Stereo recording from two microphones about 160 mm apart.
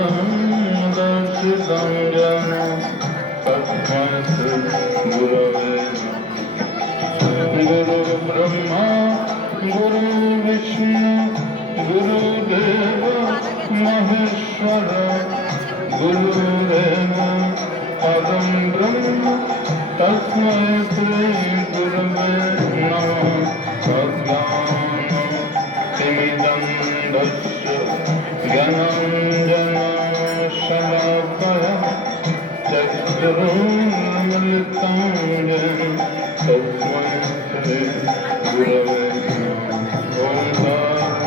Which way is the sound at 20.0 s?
45° right (ahead or behind).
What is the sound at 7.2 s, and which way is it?
Music, 40° right (ahead or behind).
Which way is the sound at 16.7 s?
40° right (ahead or behind).